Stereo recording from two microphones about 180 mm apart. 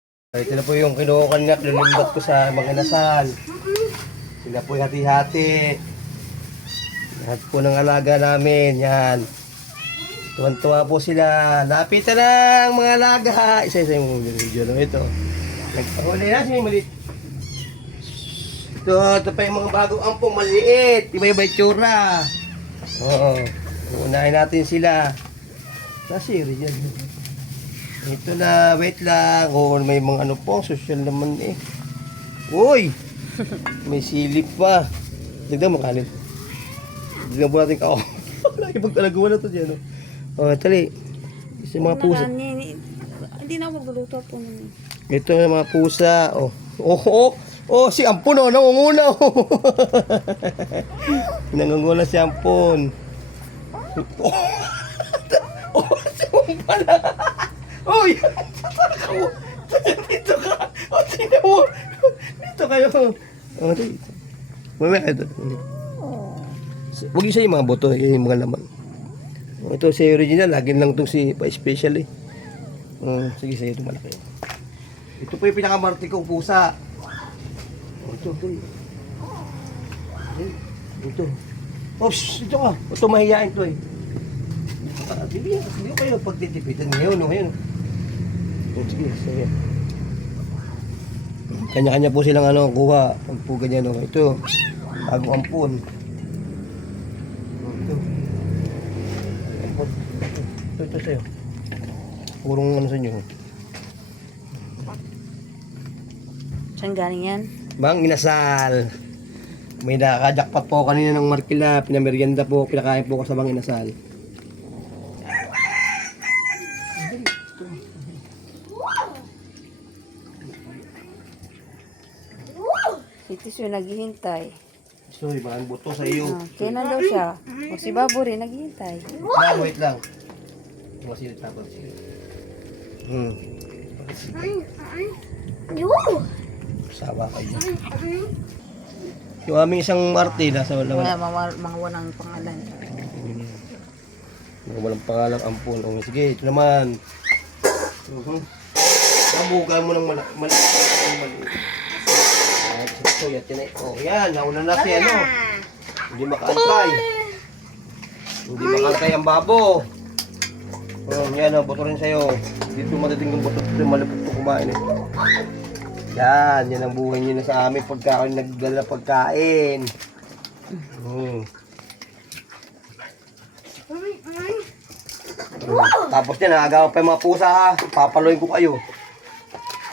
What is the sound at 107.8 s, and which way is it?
Speech, 70° left (ahead or behind).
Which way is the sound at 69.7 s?
50° left (ahead or behind).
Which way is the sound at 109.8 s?
45° left (ahead or behind).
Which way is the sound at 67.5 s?
35° left (ahead or behind).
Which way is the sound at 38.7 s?
65° left (ahead or behind).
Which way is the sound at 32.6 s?
15° left (ahead or behind).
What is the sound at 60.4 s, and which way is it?
Chuckle, 30° left (ahead or behind).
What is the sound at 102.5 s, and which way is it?
Speech, 50° left (ahead or behind).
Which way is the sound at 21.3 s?
65° left (ahead or behind).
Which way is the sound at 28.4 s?
55° left (ahead or behind).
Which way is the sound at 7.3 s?
60° left (ahead or behind).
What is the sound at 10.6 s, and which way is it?
Speech, 65° left (ahead or behind).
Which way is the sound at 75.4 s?
40° left (ahead or behind).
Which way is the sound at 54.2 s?
60° left (ahead or behind).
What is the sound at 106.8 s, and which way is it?
Speech, 15° right (ahead or behind).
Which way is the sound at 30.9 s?
45° left (ahead or behind).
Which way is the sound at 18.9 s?
20° left (ahead or behind).